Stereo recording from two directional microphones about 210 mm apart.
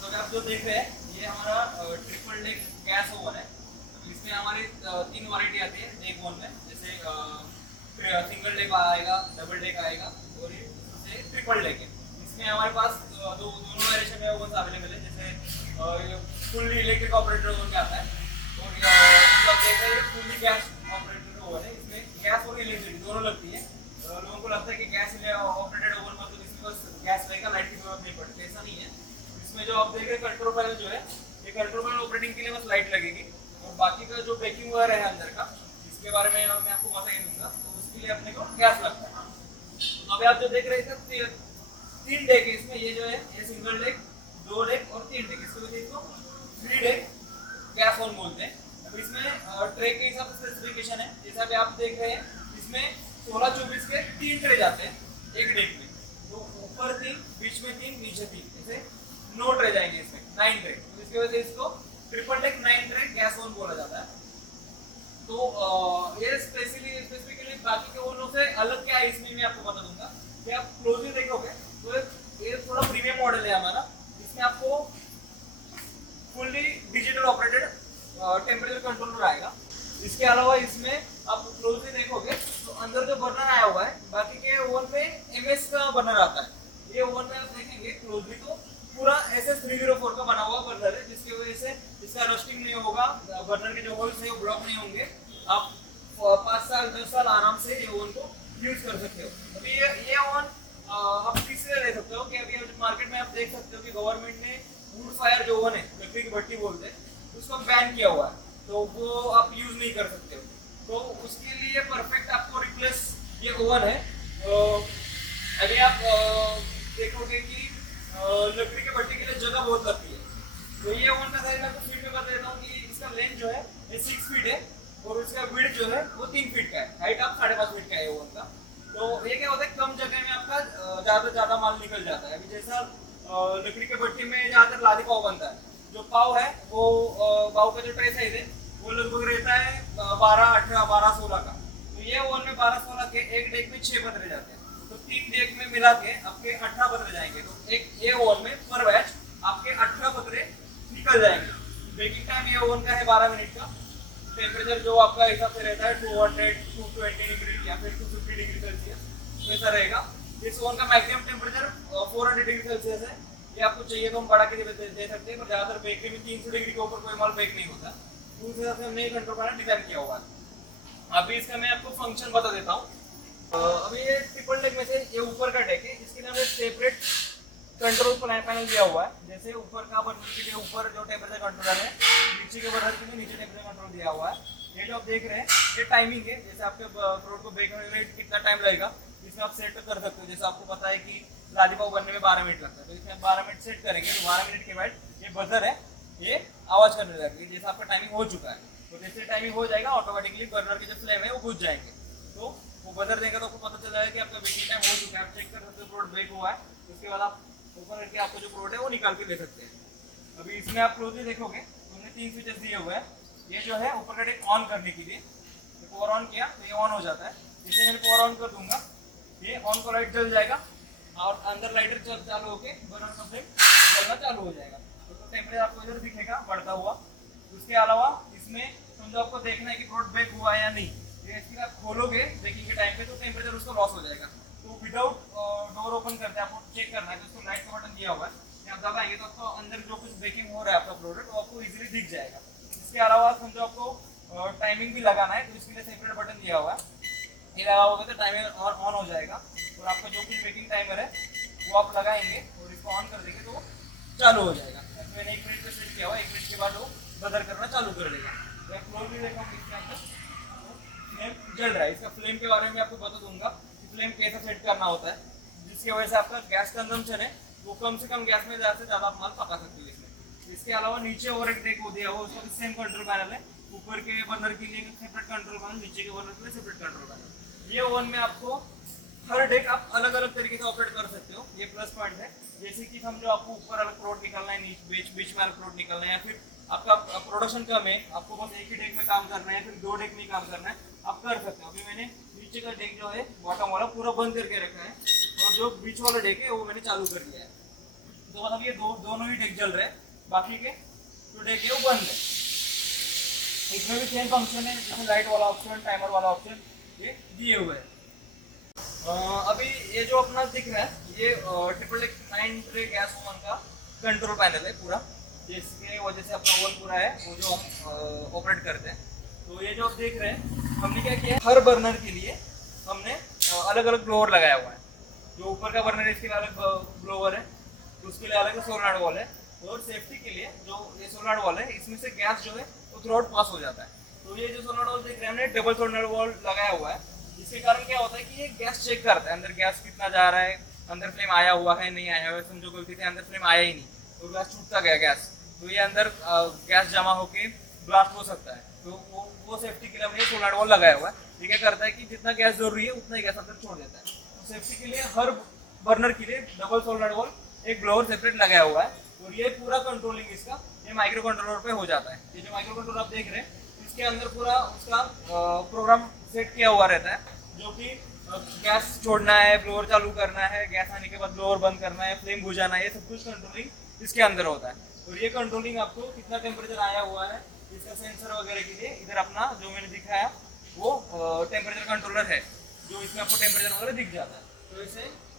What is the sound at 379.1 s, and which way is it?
A man's voice, 5° right (ahead or behind).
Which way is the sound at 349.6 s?
Centre (ahead or behind).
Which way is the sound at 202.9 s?
20° right (ahead or behind).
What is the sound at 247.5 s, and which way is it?
Speech, 15° right (ahead or behind).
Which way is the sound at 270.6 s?
15° right (ahead or behind).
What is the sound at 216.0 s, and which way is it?
A man's voice, 15° right (ahead or behind).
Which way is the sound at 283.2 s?
10° right (ahead or behind).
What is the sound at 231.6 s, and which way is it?
A man's voice, 15° right (ahead or behind).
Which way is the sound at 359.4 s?
Centre (ahead or behind).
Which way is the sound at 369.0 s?
Centre (ahead or behind).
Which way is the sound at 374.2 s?
Centre (ahead or behind).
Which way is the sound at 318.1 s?
10° left (ahead or behind).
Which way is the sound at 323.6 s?
5° left (ahead or behind).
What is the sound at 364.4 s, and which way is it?
A man's voice, centre (ahead or behind).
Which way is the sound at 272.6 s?
10° right (ahead or behind).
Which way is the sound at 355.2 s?
Centre (ahead or behind).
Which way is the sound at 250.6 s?
15° right (ahead or behind).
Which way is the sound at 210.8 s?
10° right (ahead or behind).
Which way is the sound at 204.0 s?
25° right (ahead or behind).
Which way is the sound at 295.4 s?
15° right (ahead or behind).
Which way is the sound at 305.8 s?
10° right (ahead or behind).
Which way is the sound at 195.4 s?
15° right (ahead or behind).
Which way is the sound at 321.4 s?
5° left (ahead or behind).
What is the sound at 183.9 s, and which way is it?
A woman's voice, 15° right (ahead or behind).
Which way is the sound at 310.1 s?
10° left (ahead or behind).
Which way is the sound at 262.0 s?
25° right (ahead or behind).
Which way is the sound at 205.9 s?
20° right (ahead or behind).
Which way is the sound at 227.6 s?
15° right (ahead or behind).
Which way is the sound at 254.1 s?
20° right (ahead or behind).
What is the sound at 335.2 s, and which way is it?
A man's voice, centre (ahead or behind).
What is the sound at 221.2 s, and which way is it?
A man's voice, 30° right (ahead or behind).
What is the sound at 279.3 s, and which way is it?
A man's voice, 15° right (ahead or behind).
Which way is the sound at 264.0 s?
25° right (ahead or behind).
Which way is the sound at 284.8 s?
30° right (ahead or behind).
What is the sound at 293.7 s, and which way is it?
A man's voice, 10° right (ahead or behind).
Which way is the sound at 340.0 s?
5° left (ahead or behind).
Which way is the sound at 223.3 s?
25° right (ahead or behind).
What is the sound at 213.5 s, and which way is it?
A man's voice, 15° right (ahead or behind).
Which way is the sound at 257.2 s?
15° right (ahead or behind).